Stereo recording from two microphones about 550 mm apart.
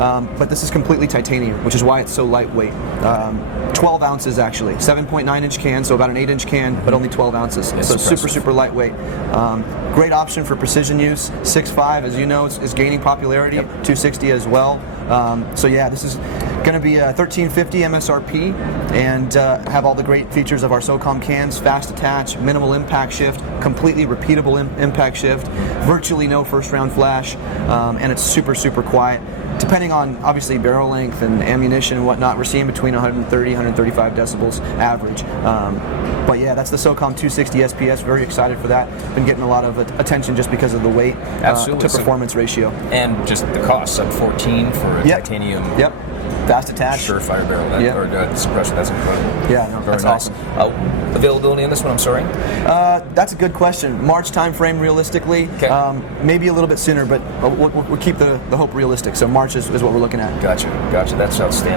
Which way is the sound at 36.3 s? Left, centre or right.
Right.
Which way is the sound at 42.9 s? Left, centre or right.
Left.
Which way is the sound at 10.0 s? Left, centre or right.
Right.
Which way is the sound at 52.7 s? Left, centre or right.
Right.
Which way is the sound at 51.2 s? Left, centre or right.
Left.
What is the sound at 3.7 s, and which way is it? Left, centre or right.
Speech, right.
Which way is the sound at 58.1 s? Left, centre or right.
Right.